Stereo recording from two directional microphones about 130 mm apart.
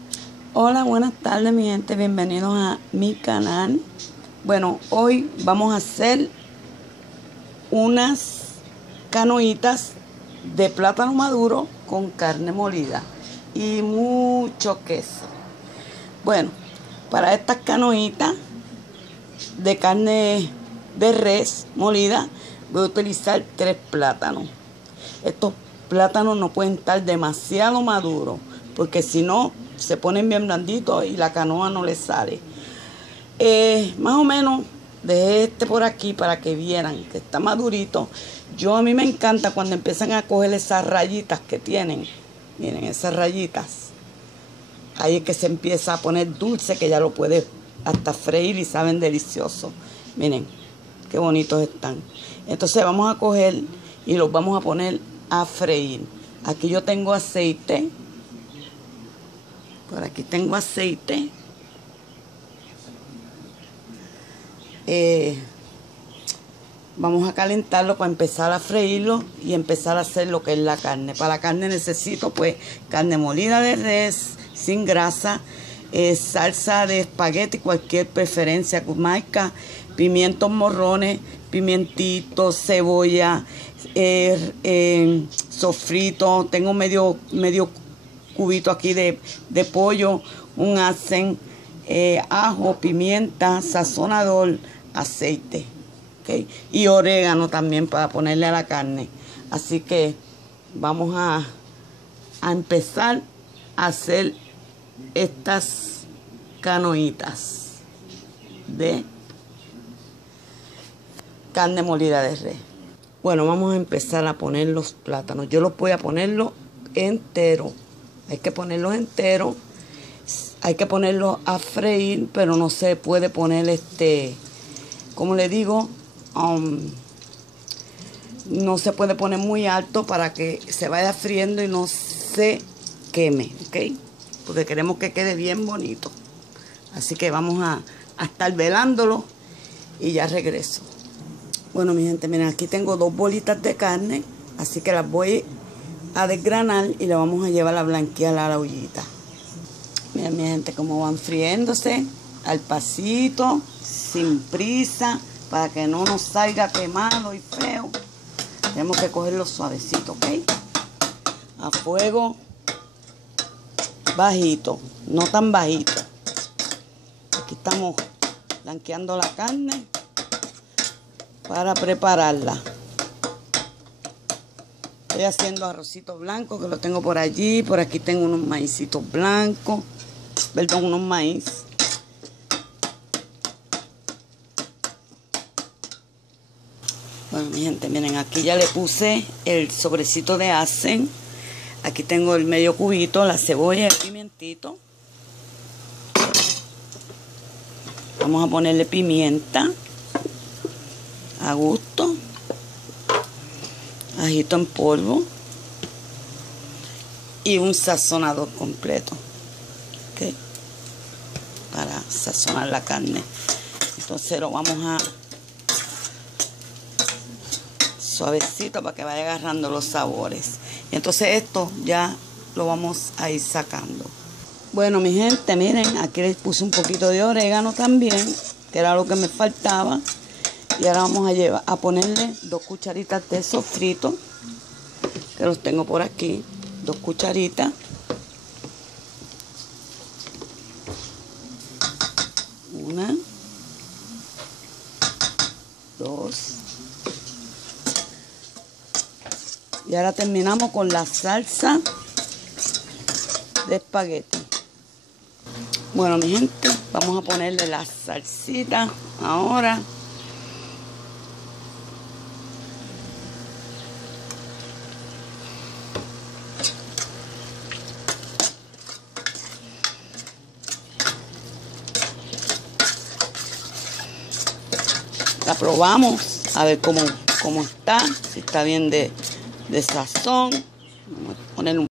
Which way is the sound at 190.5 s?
Centre (ahead or behind).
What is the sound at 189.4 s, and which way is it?
Speech, 5° left (ahead or behind).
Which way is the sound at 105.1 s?
25° right (ahead or behind).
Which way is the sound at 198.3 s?
5° left (ahead or behind).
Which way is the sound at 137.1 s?
15° right (ahead or behind).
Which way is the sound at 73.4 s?
10° right (ahead or behind).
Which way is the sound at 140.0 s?
10° right (ahead or behind).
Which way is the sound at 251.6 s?
Centre (ahead or behind).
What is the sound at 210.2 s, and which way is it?
A man's voice, 15° right (ahead or behind).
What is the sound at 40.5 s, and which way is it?
Speech, 25° right (ahead or behind).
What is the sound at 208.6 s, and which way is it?
A man's voice, 15° right (ahead or behind).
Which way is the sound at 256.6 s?
10° left (ahead or behind).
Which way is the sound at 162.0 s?
25° right (ahead or behind).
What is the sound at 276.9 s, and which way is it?
Cutlery, centre (ahead or behind).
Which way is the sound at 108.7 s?
15° right (ahead or behind).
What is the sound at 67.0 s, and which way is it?
Speech, 20° right (ahead or behind).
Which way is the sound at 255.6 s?
5° left (ahead or behind).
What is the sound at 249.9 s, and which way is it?
Stir, 5° right (ahead or behind).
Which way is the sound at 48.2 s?
10° right (ahead or behind).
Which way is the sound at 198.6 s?
10° right (ahead or behind).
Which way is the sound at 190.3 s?
15° left (ahead or behind).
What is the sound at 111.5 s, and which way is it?
A man's voice, 5° right (ahead or behind).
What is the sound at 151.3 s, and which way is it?
Speech, 10° right (ahead or behind).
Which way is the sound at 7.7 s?
20° right (ahead or behind).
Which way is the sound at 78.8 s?
25° right (ahead or behind).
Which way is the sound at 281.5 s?
5° left (ahead or behind).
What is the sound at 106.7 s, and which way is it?
Speech, 15° right (ahead or behind).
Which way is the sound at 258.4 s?
20° left (ahead or behind).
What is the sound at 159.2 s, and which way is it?
Stir, 5° right (ahead or behind).